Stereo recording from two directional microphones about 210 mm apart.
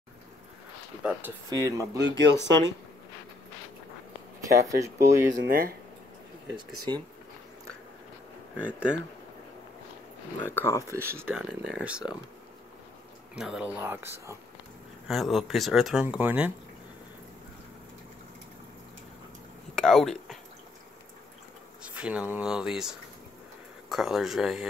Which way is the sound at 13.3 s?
5° right (ahead or behind).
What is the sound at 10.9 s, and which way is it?
Speech, 10° right (ahead or behind).